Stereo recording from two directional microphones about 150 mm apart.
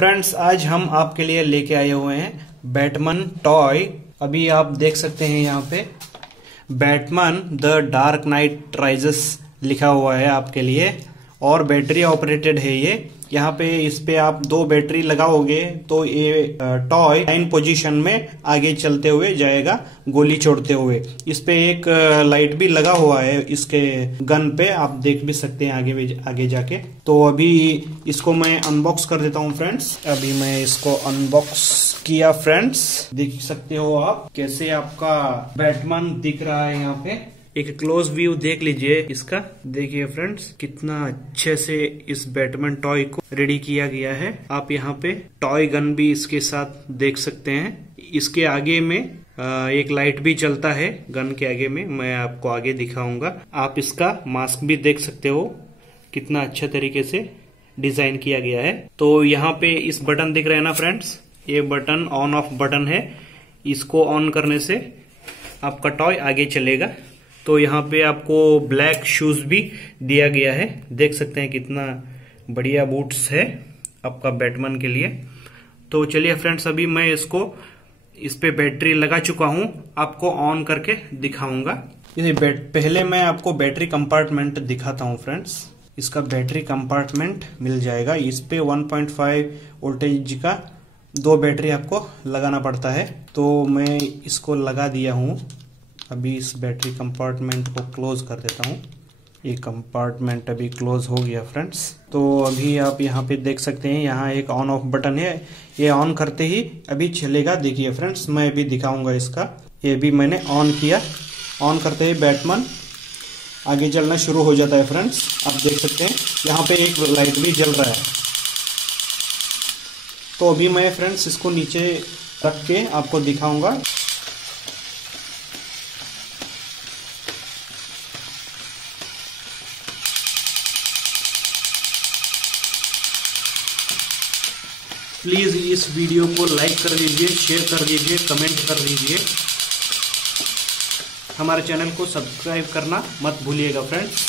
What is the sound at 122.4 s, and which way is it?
Speech, 40° right (ahead or behind).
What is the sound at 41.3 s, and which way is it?
Speech, 10° left (ahead or behind).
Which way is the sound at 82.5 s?
25° right (ahead or behind).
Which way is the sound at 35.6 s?
35° right (ahead or behind).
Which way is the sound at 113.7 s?
35° right (ahead or behind).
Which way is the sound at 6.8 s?
15° right (ahead or behind).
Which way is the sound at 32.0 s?
15° right (ahead or behind).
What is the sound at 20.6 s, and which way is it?
Speech, 25° right (ahead or behind).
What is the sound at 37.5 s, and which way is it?
A man's voice, 5° left (ahead or behind).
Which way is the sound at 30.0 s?
15° right (ahead or behind).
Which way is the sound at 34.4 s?
20° right (ahead or behind).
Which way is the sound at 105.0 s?
10° right (ahead or behind).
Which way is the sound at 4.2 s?
30° right (ahead or behind).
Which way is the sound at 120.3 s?
30° right (ahead or behind).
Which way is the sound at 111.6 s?
30° right (ahead or behind).